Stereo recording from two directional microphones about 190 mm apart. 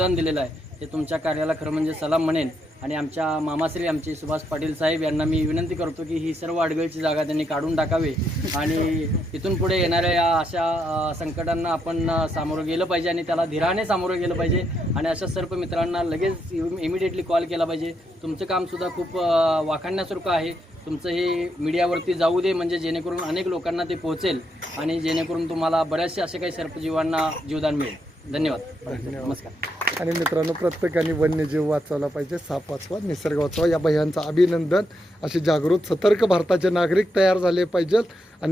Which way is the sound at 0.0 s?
5° right (ahead or behind).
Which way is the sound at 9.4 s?
Centre (ahead or behind).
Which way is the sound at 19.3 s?
5° right (ahead or behind).